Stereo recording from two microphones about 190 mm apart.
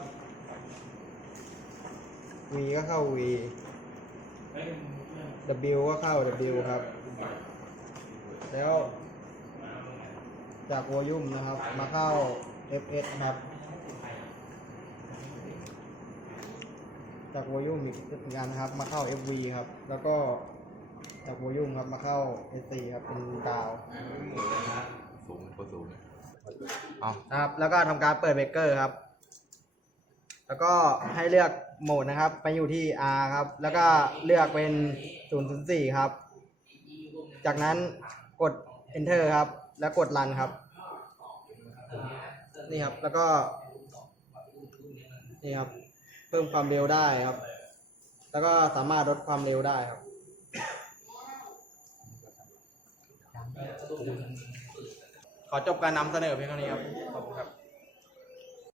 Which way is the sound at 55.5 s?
Centre (ahead or behind).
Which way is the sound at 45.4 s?
30° right (ahead or behind).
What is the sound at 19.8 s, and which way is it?
A man's voice, 40° left (ahead or behind).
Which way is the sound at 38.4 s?
Centre (ahead or behind).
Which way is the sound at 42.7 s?
20° right (ahead or behind).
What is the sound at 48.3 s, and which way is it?
A man's voice, 30° right (ahead or behind).